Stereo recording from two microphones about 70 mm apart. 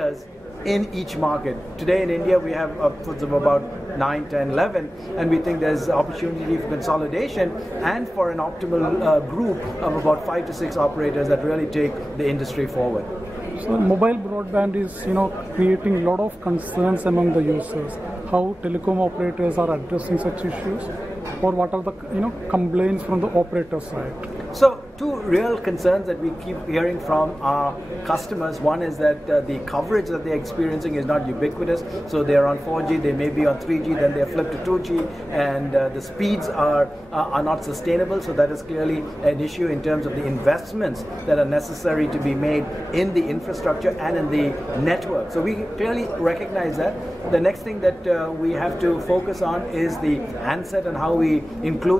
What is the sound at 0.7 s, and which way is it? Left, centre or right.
A man's voice, centre.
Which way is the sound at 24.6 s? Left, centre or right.
Centre.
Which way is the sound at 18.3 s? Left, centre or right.
Centre.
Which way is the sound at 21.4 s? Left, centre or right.
Centre.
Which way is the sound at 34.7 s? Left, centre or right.
Centre.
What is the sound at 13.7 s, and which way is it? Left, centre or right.
Speech, right.